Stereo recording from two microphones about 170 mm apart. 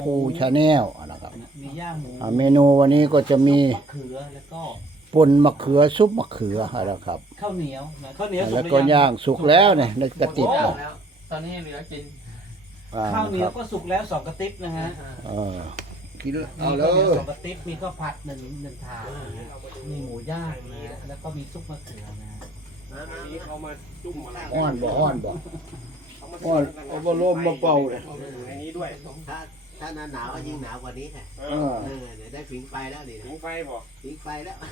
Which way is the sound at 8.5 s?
30° right (ahead or behind).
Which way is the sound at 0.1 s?
30° right (ahead or behind).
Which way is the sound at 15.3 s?
35° right (ahead or behind).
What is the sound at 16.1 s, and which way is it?
Speech, 70° right (ahead or behind).